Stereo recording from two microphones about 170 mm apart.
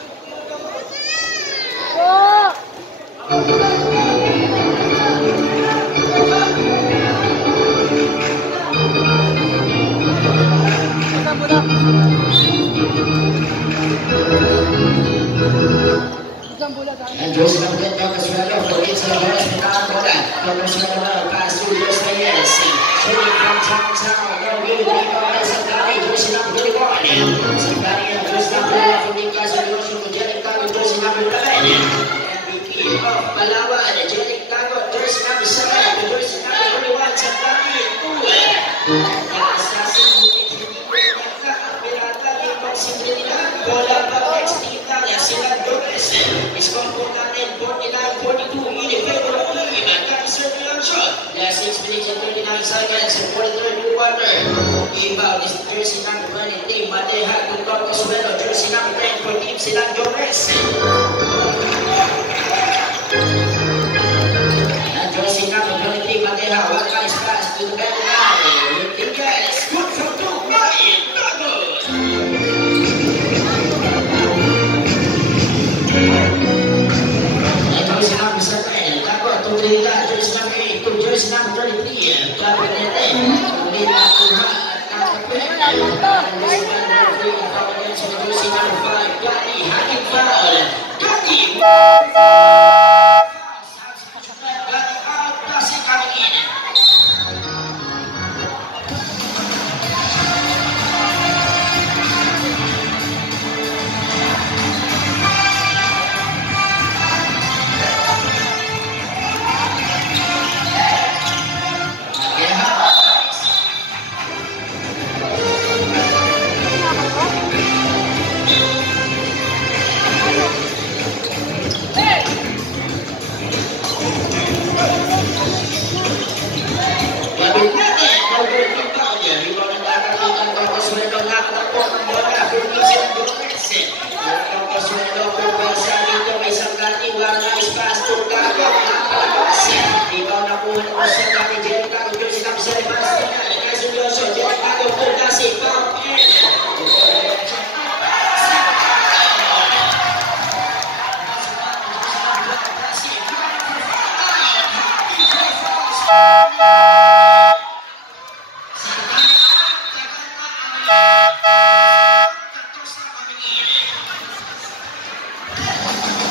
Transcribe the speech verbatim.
And just now get down the swallow for each of us in our corner. From the swallow, pass through your stairs. Shooting from town, town. No, really, we go as a guy. Just now, really morning. Somebody else just now, from the guys are going to get it down. Just now, really morning. M V P of Palawan. Jelly Tago, just now, seven. Just now, really one. Somebody, two. Assassin, you need to be with the Pirata, the Maximilian. Bola, Pax, Tita, Sila Gomez. It's comportament forty-nine forty-two in the favor of the team. Circular shot. Last six minutes and thirty-nine seconds in forty-third quarter. Inbound is jersey number twenty, Team Madeja to Torcos Velo. Jersey number ten for Team Silang Gomez. And jersey number twenty, Team Madeja. One nice pass to the back line. Looking guys. Good from two. Right. Not good. Jersey number seven, Tago to Rila, jersey number eight, to jersey number thirty-three, Cabinete, Rila, Uha, Cabinete, and this one number three, Cabinete, jersey number five, Gani, hacking foul, Gani, Gani out, passing coming in.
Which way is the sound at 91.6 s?
25° right (ahead or behind).